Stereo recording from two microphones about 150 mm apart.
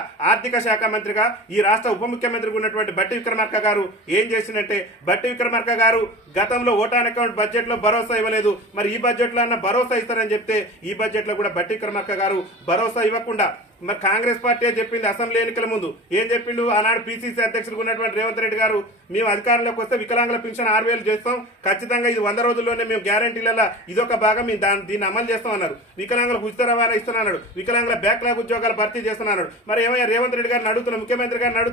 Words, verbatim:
ఆర్థిక శాఖ మంత్రిగా ఈ రాష్ట్ర ఉప ముఖ్యమంత్రిగా ఉన్నటువంటి బట్టి విక్రమార్క గారు ఏం చేసిందంటే, బట్టి విక్రమార్క గారు గతంలో ఓటాన్ అకౌంట్ బడ్జెట్ లో భరోసా ఇవ్వలేదు, మరి ఈ బడ్జెట్ లో అన్న భరోసా ఇస్తారని చెప్తే ఈ బడ్జెట్ లో కూడా బట్టి విక్రమార్క గారు భరోసా ఇవ్వకుండా మరి కాంగ్రెస్ పార్టీ చెప్పింది అసెంబ్లీ ఎన్నికల ముందు ఏం చెప్పిండు, ఆనాడు పిసిసి అధ్యక్షుడు ఉన్నటువంటి రేవంత్ రెడ్డి గారు మేము అధికారంలోకి వస్తే వికలాంగుల పింఛన్ ఆరు వేలు చేస్తాం, ఖచ్చితంగా ఇది వంద రోజుల్లోనే మేము గ్యారంటీలలో ఇదొక భాగం మేము దాన్ని దీన్ని అమలు చేస్తాం అన్నారు. వికలాంగులకు ఉచిత రవాణా ఇస్తున్నాడు, వికలాంగుల బ్యాక్లాగ్ ఉద్యోగాలు భర్తీ చేస్తున్నాడు. మరి ఏమయ్యా రేవంత్ రెడ్డి గారిని అడుగుతున్న ముఖ్యమంత్రి గారిని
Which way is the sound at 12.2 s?
45° left (ahead or behind).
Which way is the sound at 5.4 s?
50° left (ahead or behind).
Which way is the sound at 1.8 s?
45° left (ahead or behind).